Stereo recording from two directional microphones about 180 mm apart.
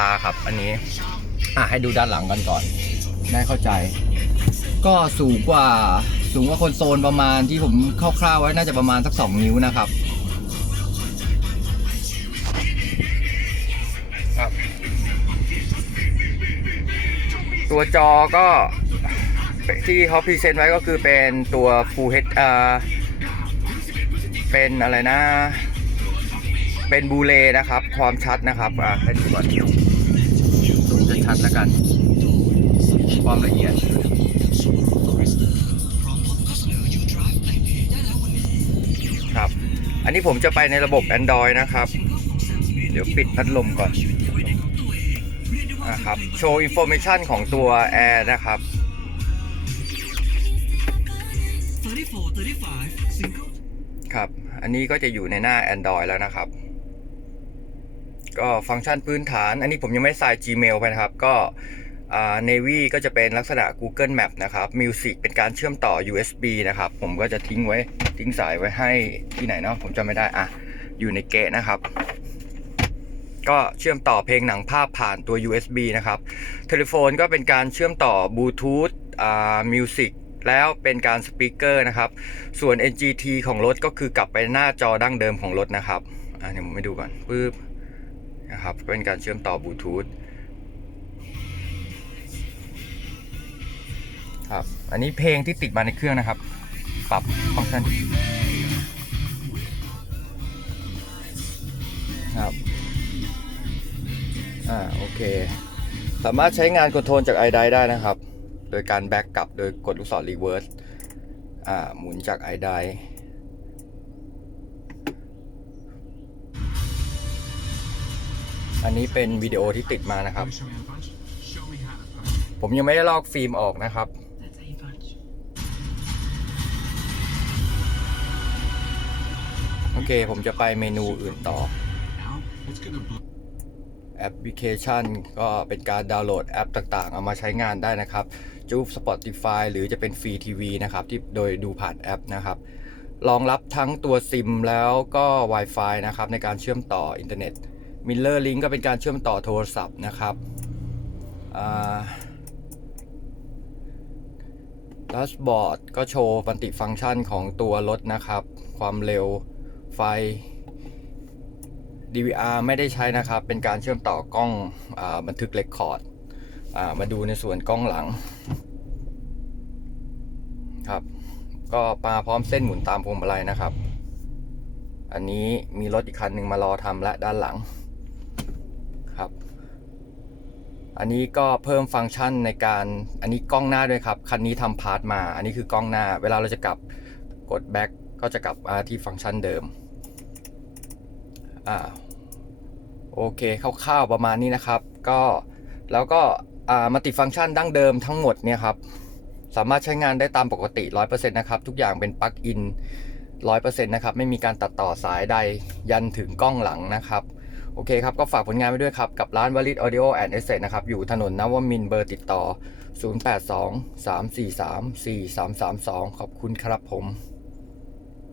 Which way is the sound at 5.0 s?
60° right (ahead or behind).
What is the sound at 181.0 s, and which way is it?
Speech, 25° left (ahead or behind).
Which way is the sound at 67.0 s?
15° right (ahead or behind).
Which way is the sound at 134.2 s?
30° left (ahead or behind).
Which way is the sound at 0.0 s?
5° left (ahead or behind).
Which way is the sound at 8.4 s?
45° right (ahead or behind).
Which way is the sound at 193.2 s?
25° left (ahead or behind).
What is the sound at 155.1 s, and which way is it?
Speech, 30° left (ahead or behind).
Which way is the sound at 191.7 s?
25° left (ahead or behind).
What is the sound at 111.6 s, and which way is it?
Speech, 25° left (ahead or behind).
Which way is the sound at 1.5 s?
30° right (ahead or behind).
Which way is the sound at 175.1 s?
20° left (ahead or behind).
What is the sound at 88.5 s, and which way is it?
Speech, 15° left (ahead or behind).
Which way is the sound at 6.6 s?
45° right (ahead or behind).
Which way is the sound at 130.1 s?
30° left (ahead or behind).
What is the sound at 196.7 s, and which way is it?
Speech, 20° left (ahead or behind).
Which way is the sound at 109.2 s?
25° left (ahead or behind).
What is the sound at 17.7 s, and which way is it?
Speech, 25° left (ahead or behind).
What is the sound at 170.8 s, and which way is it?
Vehicle, 25° left (ahead or behind).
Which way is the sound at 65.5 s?
15° left (ahead or behind).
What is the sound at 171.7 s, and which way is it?
Speech, 25° left (ahead or behind).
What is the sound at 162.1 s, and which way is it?
A man's voice, 30° left (ahead or behind).